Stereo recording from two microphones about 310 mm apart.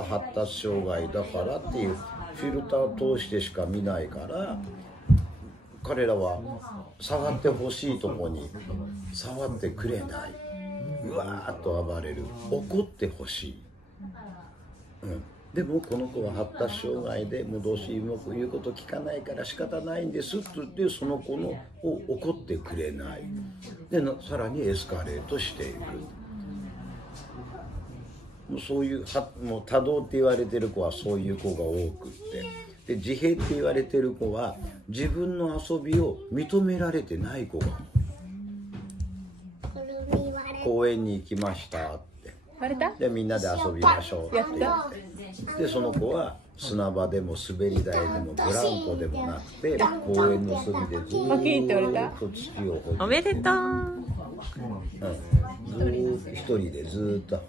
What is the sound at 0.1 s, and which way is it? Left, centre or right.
Speech, centre.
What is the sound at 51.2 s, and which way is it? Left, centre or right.
Speech, centre.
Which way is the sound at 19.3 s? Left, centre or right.
Centre.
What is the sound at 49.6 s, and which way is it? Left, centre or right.
Speech, centre.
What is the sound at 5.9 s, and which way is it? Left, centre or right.
Speech, centre.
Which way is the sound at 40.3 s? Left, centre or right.
Right.